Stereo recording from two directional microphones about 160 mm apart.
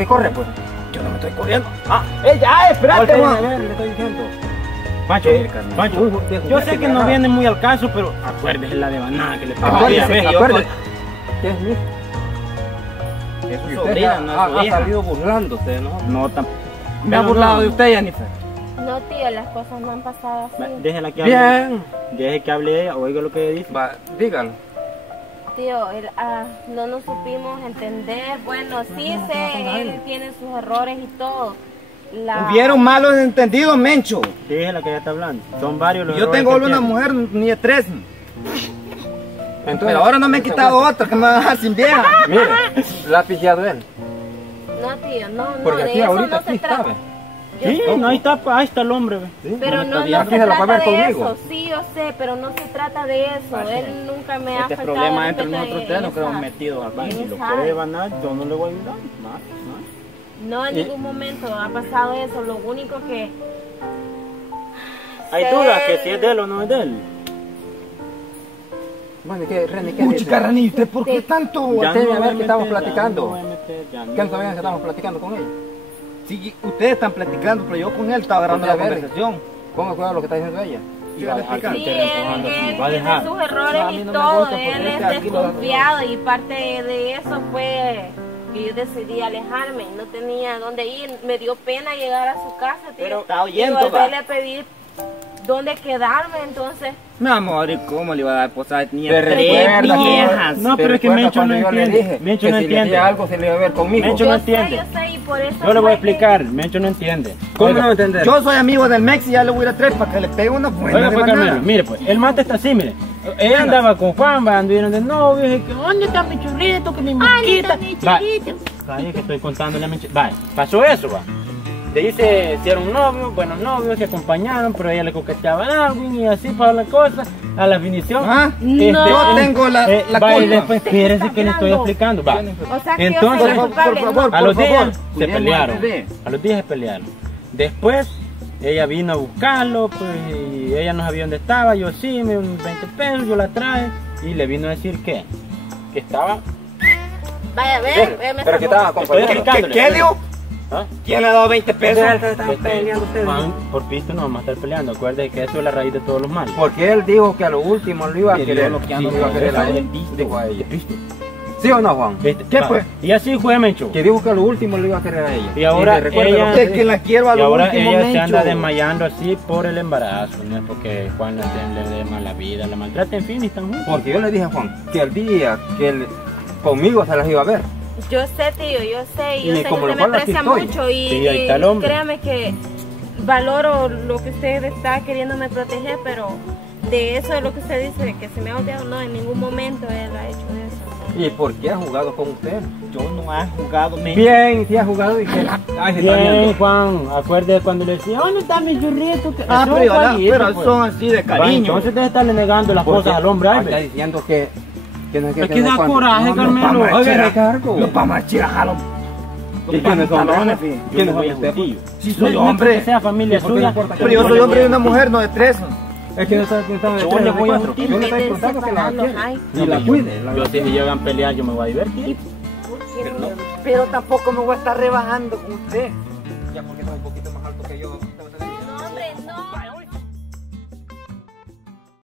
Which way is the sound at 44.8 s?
20° right (ahead or behind).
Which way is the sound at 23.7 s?
5° left (ahead or behind).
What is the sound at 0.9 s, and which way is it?
Speech, 5° left (ahead or behind).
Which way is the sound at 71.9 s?
5° left (ahead or behind).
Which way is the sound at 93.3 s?
5° right (ahead or behind).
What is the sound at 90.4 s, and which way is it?
Speech, 5° right (ahead or behind).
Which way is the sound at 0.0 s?
5° right (ahead or behind).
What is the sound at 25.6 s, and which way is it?
Speech, 10° right (ahead or behind).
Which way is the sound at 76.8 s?
5° right (ahead or behind).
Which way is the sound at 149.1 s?
5° left (ahead or behind).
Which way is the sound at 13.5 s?
Centre (ahead or behind).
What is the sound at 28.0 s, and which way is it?
Speech, 15° right (ahead or behind).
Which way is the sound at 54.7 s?
Centre (ahead or behind).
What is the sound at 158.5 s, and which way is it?
A man's voice, 5° left (ahead or behind).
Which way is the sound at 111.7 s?
10° left (ahead or behind).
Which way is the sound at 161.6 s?
20° right (ahead or behind).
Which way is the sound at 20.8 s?
5° right (ahead or behind).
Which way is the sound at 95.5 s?
5° right (ahead or behind).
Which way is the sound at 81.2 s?
10° right (ahead or behind).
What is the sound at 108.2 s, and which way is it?
A man's voice, 10° right (ahead or behind).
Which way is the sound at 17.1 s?
5° right (ahead or behind).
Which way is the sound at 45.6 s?
Centre (ahead or behind).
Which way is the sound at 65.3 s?
10° right (ahead or behind).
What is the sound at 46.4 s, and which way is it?
Speech, 10° right (ahead or behind).